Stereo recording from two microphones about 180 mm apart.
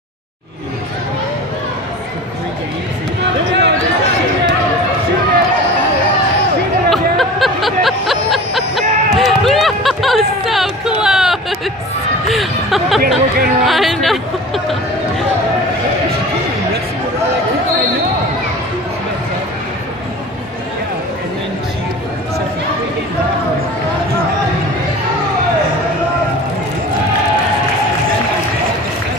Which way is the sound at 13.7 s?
Centre (ahead or behind).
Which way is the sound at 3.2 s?
70° right (ahead or behind).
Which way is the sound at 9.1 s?
Centre (ahead or behind).